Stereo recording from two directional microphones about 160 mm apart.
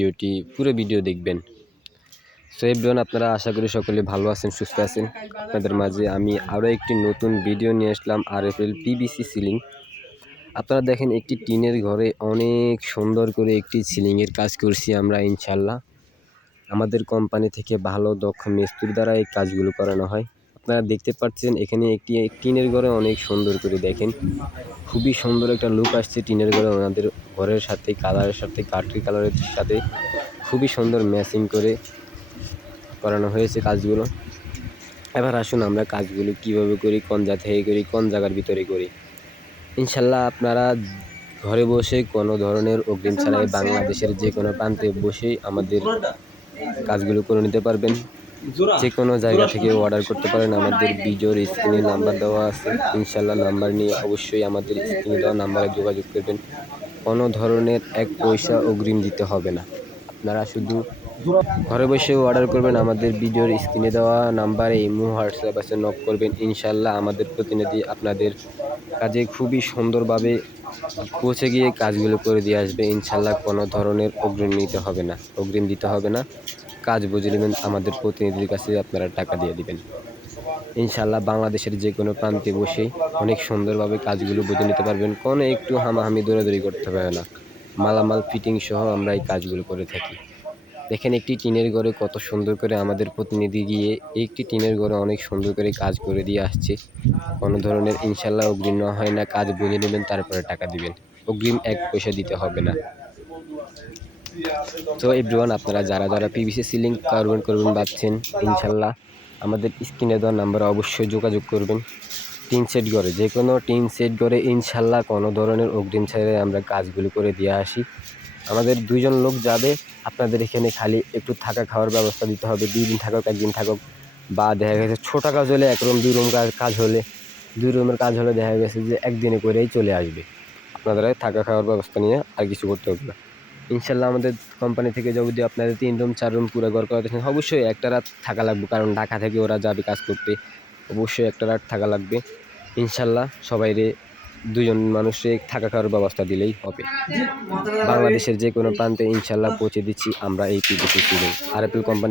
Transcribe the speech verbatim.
ভিডিওটি পুরো ভিডিও দেখবেন। সো এভরিওয়ান, আপনারা আশা করি সকলে ভালো আছেন, সুস্থ আছেন। আপনাদের মাঝে আমি আরও একটি নতুন ভিডিও নিয়ে আসলাম আর এফ এল পিভিসি সিলিং। আপনারা দেখেন একটি টিনের ঘরে অনেক সুন্দর করে একটি সিলিংয়ের কাজ করছি আমরা ইনশাল্লাহ। আমাদের কোম্পানি থেকে ভালো দক্ষ মিস্ত্রি দ্বারা এই কাজগুলো করানো হয়। আপনারা দেখতে পাচ্ছেন এখানে একটি টিনের ঘরে অনেক সুন্দর করে দেখেন, খুবই সুন্দর একটা লুক আসছে টিনের ঘরে। ওনাদের ঘরের সাথে কালারের সাথে কাঠি কালারের সাথে খুবই সুন্দর ম্যাচিং করে করানো হয়েছে কাজগুলো। এবার আসুন আমরা কাজগুলো কিভাবে করি, কোন জায়গা থেকে করি, কোন জায়গার ভিতরে করি। ইনশাল্লাহ আপনারা ঘরে বসে কোনো ধরনের অগ্রিম ছাড়াই বাংলাদেশের যে কোনো প্রান্তে বসেই আমাদের কাজগুলো করে নিতে পারবেন। যে কোনো জায়গা থেকে অর্ডার করতে পারেন। আমাদের ভিডিওর স্ক্রিনে নাম্বার দেওয়া আছে, ইনশাল্লাহ নাম্বার নিয়ে অবশ্যই আমাদের স্ক্রিনে দেওয়া নাম্বারে যোগাযোগ করবেন। কোনো ধরনের এক পয়সা অগ্রিম দিতে হবে না, আপনারা শুধু ঘরে বসেও অর্ডার করবেন। আমাদের ভিডিওর স্ক্রিনে দেওয়া নাম্বারে ইমো হোয়াটসঅ্যাপ আছে, নক করবেন। ইনশাল্লাহ আমাদের প্রতিনিধি আপনাদের কাজে খুবই সুন্দরভাবে পৌঁছে গিয়ে কাজগুলো করে দিয়ে আসবে। ইনশাল্লাহ কোনো ধরনের অগ্রিম নিতে হবে না, অগ্রিম দিতে হবে না। কাজ বুঝে নেবেন, আমাদের প্রতিনিধির কাছে আপনারা টাকা দিয়ে দিবেন। ইনশাল্লাহ বাংলাদেশের যে কোনো প্রান্তে বসে অনেক সুন্দরভাবে কাজগুলো বুঝে নিতে পারবেন। কোনো একটু হামাহামি দৌড়াদৌড়ি করতে পারবে না। মালামাল ফিটিং সহ আমরা এই কাজগুলো করে থাকি। দেখেন একটি টিনের ঘরে কত সুন্দর করে আমাদের প্রতিনিধি গিয়ে একটি টিনের ঘরে অনেক সুন্দর করে কাজ করে দিয়ে আসছে। কোনো ধরনের ইনশাল্লাহ অগ্রিম নেওয়া হয় না, কাজ বুঝে নেবেন তারপরে টাকা দিবেন। অগ্রিম এক পয়সা দিতে হবে না। তো এভরিওয়ান, আপনারা যারা যারা পিভিসি সিলিং করবেন করবেন ভাবছেন, ইনশাল্লাহ আমাদের স্ক্রিনে দেওয়া নাম্বারে অবশ্যই যোগাযোগ করবেন। টিন সেট ঘরে, যে কোনো টিন সেট ঘরে ইনশাল্লাহ কোনো ধরনের অগ্রিম ছাড়াই আমরা কাজগুলো করে দিয়ে আসি। আমাদের দুইজন লোক যাবে, আপনাদের এখানে খালি একটু থাকা খাওয়ার ব্যবস্থা দিতে হবে। দুই দিন থাকুক, একদিন থাকুক, বা দেখা গেছে ছোটো কাজ হলে এক রুম দুই রুম কাজ হলে দুই রুমের কাজ হলে দেখা গেছে যে একদিনে করেই চলে আসবে। আপনারা থাকা খাওয়ার ব্যবস্থা নিয়ে আর কিছু করতে হবে না। ইনশাল্লাহ আমাদের কোম্পানি থেকে যদি আপনাদের তিন রুম চার রুম পুরো ঘর করাতে চান, অবশ্যই একটা রাত থাকা লাগবে, কারণ ঢাকা থেকে ওরা যাবে কাজ করতে, অবশ্যই একটা রাত থাকা লাগবে। ইনশাল্লাহ সবাইরে দুজন মানুষে থাকা খাওয়ার ব্যবস্থা দিলেই হবে। বাংলাদেশের যে কোনো প্রান্তে ইনশাল্লাহ পৌঁছে দিচ্ছি আমরা এই পিভিসি সিলিং। আর এফ এল কোম্পানি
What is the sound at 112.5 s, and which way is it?
Speech, 5° right (ahead or behind).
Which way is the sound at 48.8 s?
Centre (ahead or behind).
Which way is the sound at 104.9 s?
Centre (ahead or behind).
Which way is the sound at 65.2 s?
10° right (ahead or behind).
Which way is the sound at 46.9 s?
5° left (ahead or behind).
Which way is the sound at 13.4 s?
40° left (ahead or behind).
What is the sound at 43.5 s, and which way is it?
Speech, 5° right (ahead or behind).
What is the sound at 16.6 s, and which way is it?
Speech, 15° left (ahead or behind).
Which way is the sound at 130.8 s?
5° right (ahead or behind).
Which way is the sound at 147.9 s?
5° right (ahead or behind).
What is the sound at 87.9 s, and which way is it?
Speech, 5° right (ahead or behind).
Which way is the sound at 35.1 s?
Centre (ahead or behind).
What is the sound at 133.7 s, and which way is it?
Speech, 5° right (ahead or behind).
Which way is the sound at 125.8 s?
10° left (ahead or behind).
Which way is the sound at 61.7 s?
10° right (ahead or behind).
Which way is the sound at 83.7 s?
5° left (ahead or behind).